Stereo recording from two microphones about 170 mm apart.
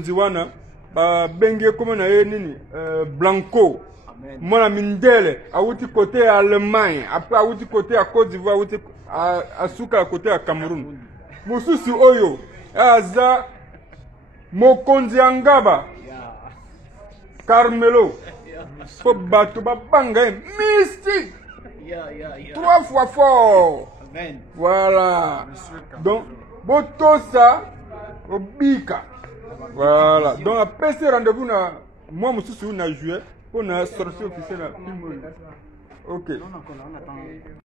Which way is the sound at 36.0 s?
20° right (ahead or behind).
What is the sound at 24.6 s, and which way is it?
A man's voice, 20° right (ahead or behind).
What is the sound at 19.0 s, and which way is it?
A man's voice, 15° right (ahead or behind).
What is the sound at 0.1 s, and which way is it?
A man's voice, 20° right (ahead or behind).